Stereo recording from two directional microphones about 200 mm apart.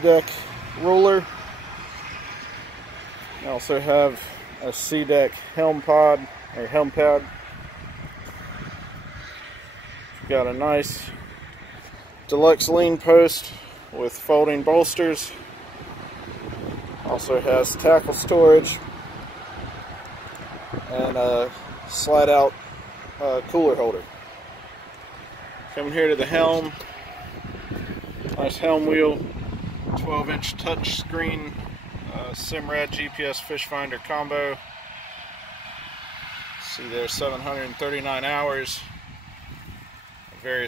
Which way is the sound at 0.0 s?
30° right (ahead or behind).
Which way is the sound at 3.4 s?
20° right (ahead or behind).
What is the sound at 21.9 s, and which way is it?
Speech, 15° left (ahead or behind).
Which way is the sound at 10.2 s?
10° right (ahead or behind).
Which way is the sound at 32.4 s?
5° right (ahead or behind).